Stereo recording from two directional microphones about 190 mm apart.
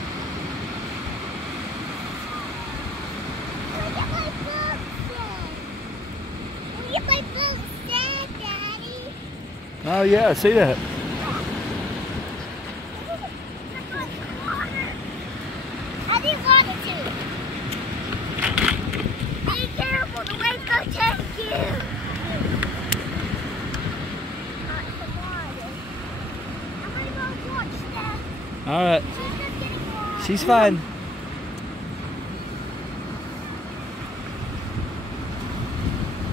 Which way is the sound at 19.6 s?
Centre (ahead or behind).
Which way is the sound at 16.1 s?
30° right (ahead or behind).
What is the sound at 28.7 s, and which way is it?
Speech, centre (ahead or behind).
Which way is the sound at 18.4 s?
5° right (ahead or behind).